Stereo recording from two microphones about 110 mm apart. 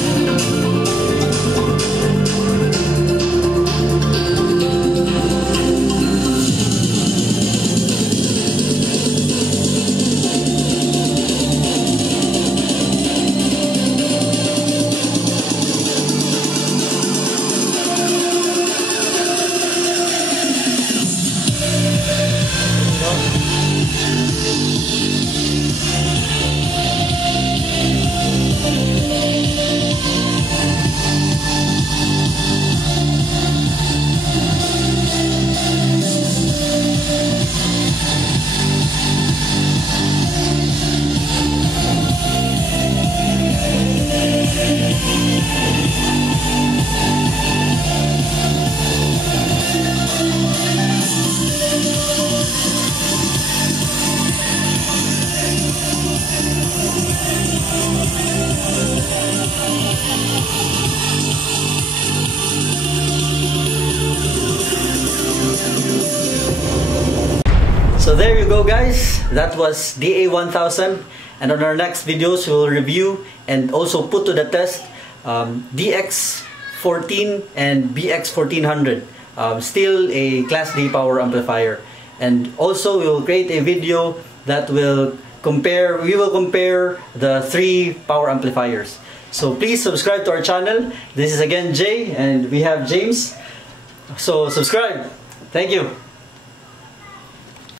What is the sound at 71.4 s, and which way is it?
Speech, centre (ahead or behind).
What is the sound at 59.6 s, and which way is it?
Music, 55° right (ahead or behind).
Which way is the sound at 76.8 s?
Centre (ahead or behind).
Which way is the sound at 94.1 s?
5° left (ahead or behind).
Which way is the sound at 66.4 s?
35° right (ahead or behind).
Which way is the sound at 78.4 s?
5° left (ahead or behind).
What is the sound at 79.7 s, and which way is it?
Speech, 5° right (ahead or behind).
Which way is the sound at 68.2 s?
Centre (ahead or behind).